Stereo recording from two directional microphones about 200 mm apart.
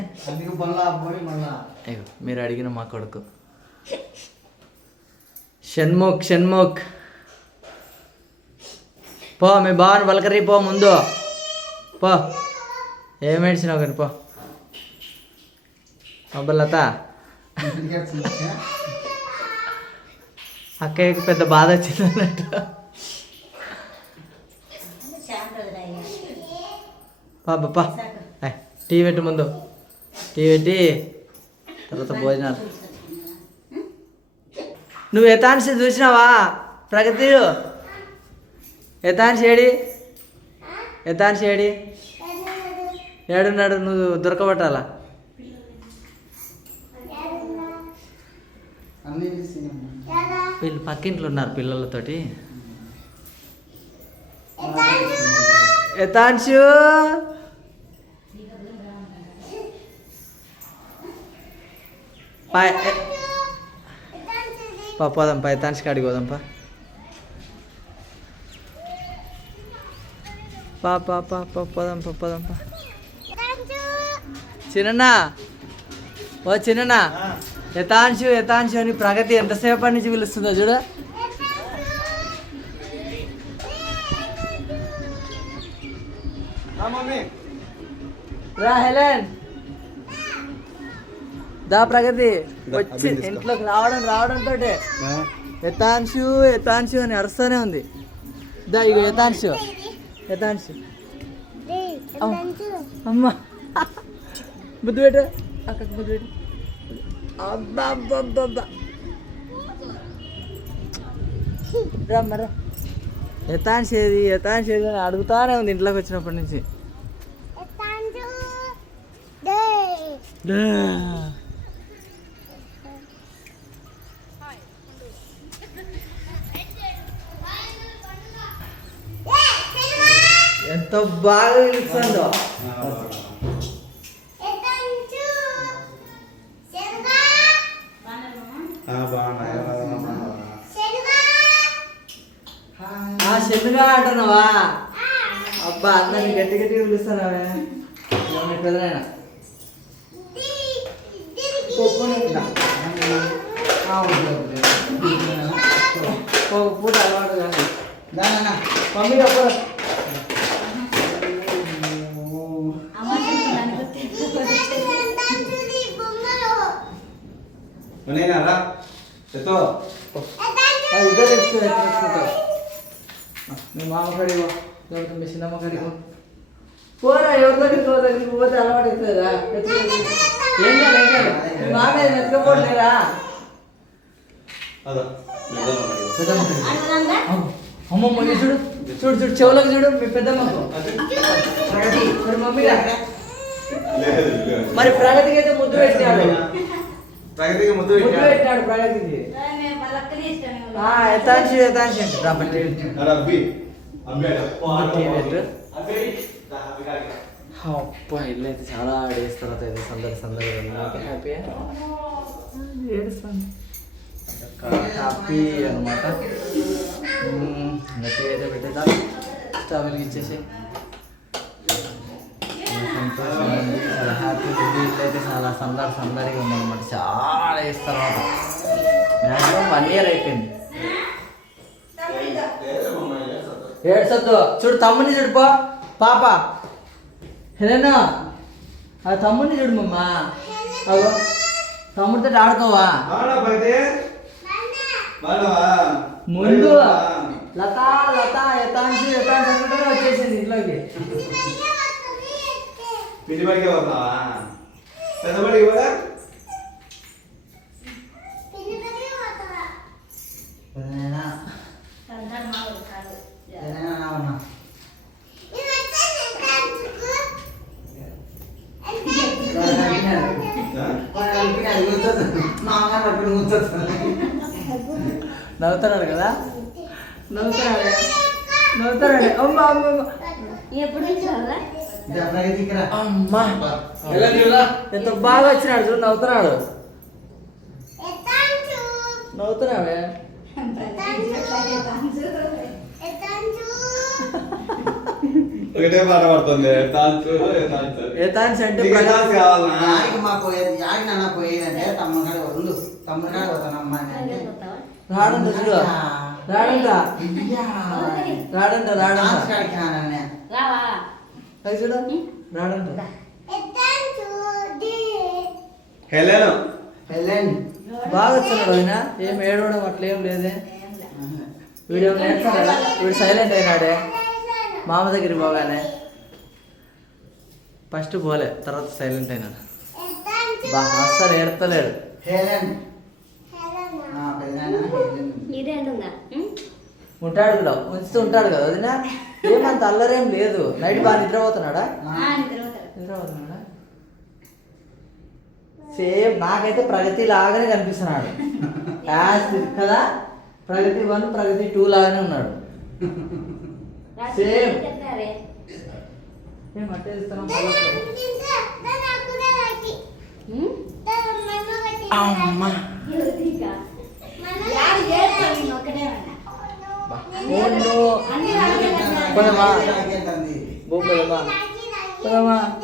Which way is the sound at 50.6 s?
5° left (ahead or behind).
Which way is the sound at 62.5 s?
Centre (ahead or behind).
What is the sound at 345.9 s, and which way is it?
A woman's voice, 15° left (ahead or behind).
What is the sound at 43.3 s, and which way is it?
Speech, centre (ahead or behind).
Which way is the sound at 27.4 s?
Centre (ahead or behind).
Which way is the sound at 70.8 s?
Centre (ahead or behind).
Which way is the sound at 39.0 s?
Centre (ahead or behind).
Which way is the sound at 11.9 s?
5° right (ahead or behind).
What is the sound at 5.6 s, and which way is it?
Speech, centre (ahead or behind).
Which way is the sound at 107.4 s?
10° left (ahead or behind).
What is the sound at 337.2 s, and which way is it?
A woman's voice, 5° left (ahead or behind).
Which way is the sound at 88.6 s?
10° left (ahead or behind).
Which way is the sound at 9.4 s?
5° right (ahead or behind).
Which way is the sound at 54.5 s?
15° left (ahead or behind).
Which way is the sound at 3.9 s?
35° left (ahead or behind).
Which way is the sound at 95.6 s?
15° left (ahead or behind).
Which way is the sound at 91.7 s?
15° left (ahead or behind).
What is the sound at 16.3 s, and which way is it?
A woman's voice, 5° right (ahead or behind).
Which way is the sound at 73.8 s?
10° right (ahead or behind).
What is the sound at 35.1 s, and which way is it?
Speech, centre (ahead or behind).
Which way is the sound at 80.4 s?
25° left (ahead or behind).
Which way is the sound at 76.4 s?
Centre (ahead or behind).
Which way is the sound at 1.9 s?
Centre (ahead or behind).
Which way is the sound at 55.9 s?
Centre (ahead or behind).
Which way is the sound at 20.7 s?
5° right (ahead or behind).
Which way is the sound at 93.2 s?
10° left (ahead or behind).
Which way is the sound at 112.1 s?
15° left (ahead or behind).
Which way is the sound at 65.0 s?
Centre (ahead or behind).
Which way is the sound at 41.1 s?
Centre (ahead or behind).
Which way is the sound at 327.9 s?
5° left (ahead or behind).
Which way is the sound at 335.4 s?
Centre (ahead or behind).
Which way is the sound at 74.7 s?
5° left (ahead or behind).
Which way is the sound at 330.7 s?
15° left (ahead or behind).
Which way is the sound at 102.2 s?
20° left (ahead or behind).